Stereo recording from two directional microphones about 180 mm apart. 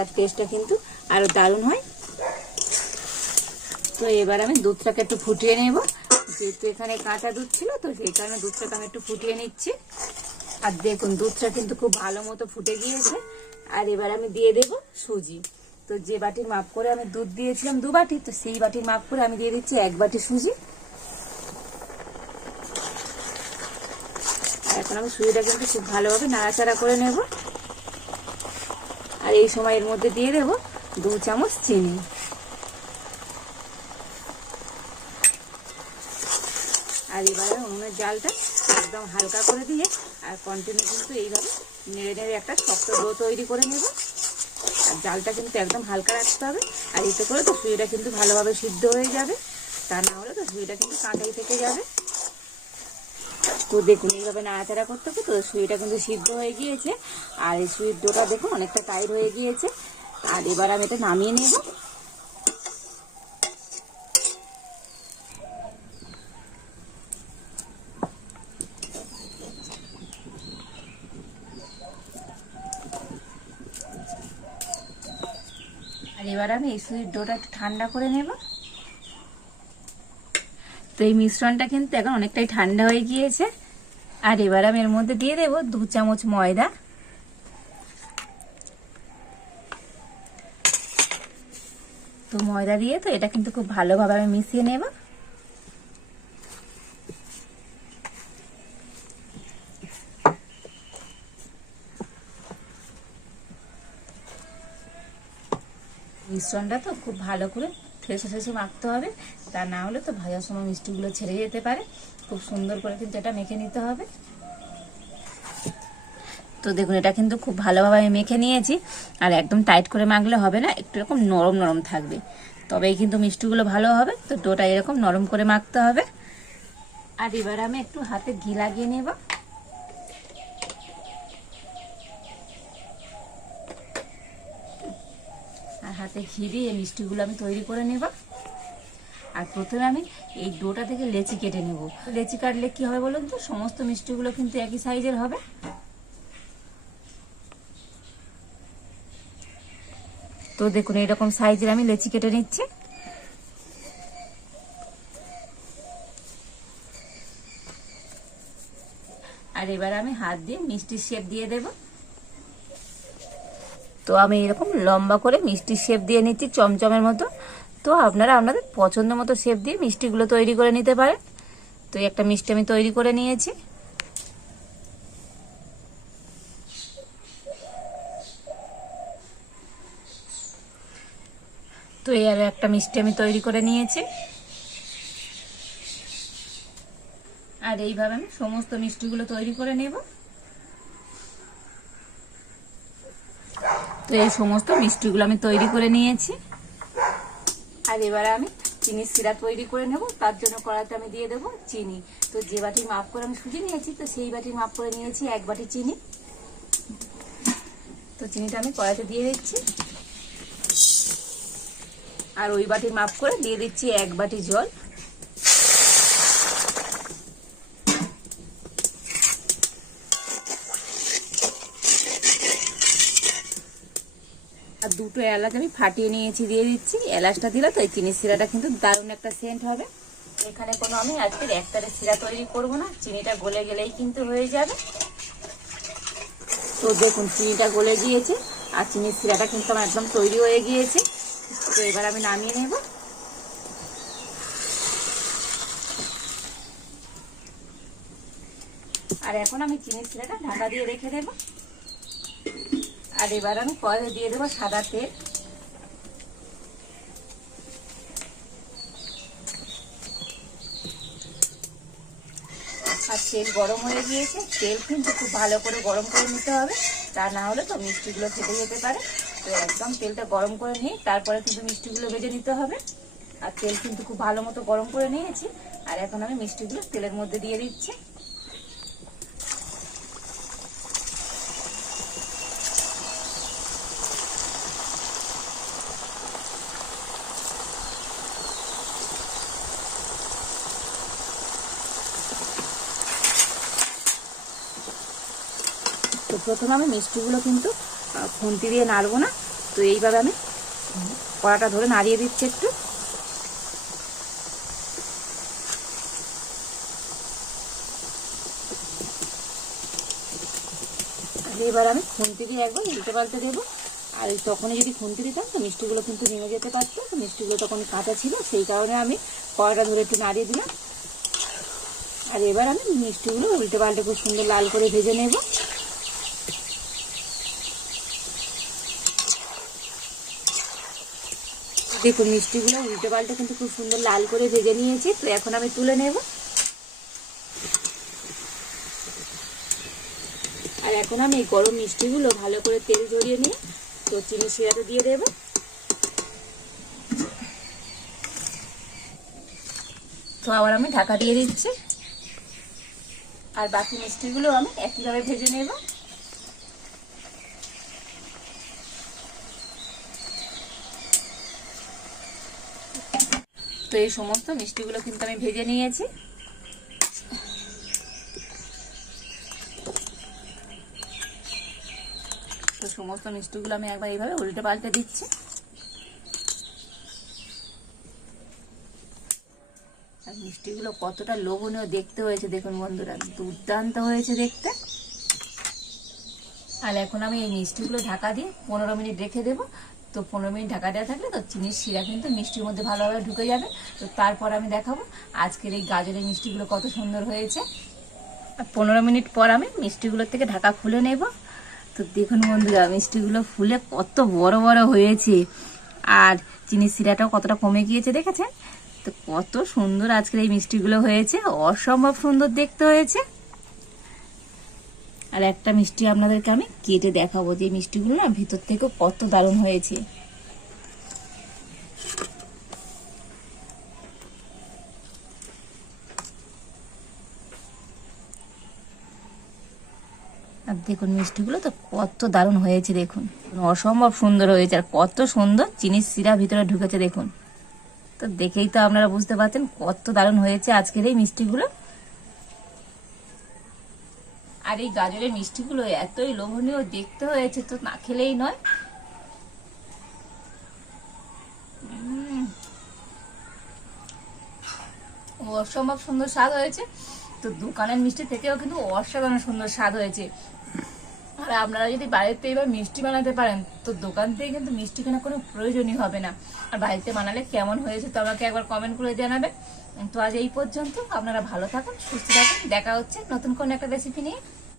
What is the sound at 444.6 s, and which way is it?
A woman's voice, centre (ahead or behind).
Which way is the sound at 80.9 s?
5° right (ahead or behind).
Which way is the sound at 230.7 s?
10° left (ahead or behind).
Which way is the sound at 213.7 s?
Centre (ahead or behind).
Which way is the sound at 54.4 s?
40° right (ahead or behind).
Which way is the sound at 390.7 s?
Centre (ahead or behind).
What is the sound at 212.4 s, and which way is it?
A woman's voice, 10° left (ahead or behind).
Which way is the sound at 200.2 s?
5° left (ahead or behind).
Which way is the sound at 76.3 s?
Centre (ahead or behind).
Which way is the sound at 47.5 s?
5° left (ahead or behind).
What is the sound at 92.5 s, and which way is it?
A woman's voice, 10° right (ahead or behind).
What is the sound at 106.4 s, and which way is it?
Speech, centre (ahead or behind).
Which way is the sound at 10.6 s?
10° left (ahead or behind).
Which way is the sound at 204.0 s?
5° left (ahead or behind).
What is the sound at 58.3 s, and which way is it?
Speech, 20° right (ahead or behind).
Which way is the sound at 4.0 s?
35° right (ahead or behind).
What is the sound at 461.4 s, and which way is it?
A woman's voice, 5° right (ahead or behind).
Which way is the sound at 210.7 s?
Centre (ahead or behind).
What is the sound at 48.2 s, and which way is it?
Speech, 10° left (ahead or behind).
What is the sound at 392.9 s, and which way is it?
Speech, centre (ahead or behind).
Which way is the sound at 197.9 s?
5° left (ahead or behind).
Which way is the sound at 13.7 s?
20° left (ahead or behind).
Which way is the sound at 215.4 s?
Centre (ahead or behind).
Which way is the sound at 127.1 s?
5° right (ahead or behind).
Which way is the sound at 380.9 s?
15° left (ahead or behind).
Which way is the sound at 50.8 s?
20° left (ahead or behind).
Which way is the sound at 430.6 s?
Centre (ahead or behind).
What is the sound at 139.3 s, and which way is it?
Speech, centre (ahead or behind).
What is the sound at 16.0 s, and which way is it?
A woman's voice, 15° left (ahead or behind).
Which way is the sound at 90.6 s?
30° right (ahead or behind).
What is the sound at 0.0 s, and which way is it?
Speech, 25° left (ahead or behind).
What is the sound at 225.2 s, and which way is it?
Speech, 60° right (ahead or behind).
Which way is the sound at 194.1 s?
20° right (ahead or behind).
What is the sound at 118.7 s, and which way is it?
Speech, centre (ahead or behind).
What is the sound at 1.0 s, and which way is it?
Speech, 40° left (ahead or behind).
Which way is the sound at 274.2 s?
10° left (ahead or behind).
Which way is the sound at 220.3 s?
10° left (ahead or behind).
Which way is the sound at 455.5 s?
Centre (ahead or behind).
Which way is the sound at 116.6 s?
5° right (ahead or behind).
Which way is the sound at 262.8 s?
Centre (ahead or behind).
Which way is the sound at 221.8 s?
5° left (ahead or behind).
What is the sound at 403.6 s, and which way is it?
Speech, 10° left (ahead or behind).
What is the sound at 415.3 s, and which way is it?
Speech, 30° left (ahead or behind).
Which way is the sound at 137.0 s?
Centre (ahead or behind).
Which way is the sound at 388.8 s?
Centre (ahead or behind).